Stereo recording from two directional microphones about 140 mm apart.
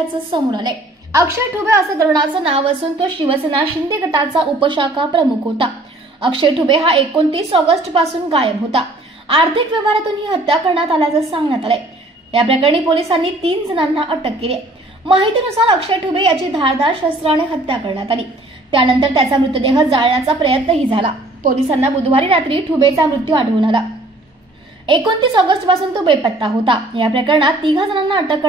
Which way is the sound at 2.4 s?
40° right (ahead or behind).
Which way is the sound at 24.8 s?
35° right (ahead or behind).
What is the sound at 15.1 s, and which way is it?
A woman's voice, 40° right (ahead or behind).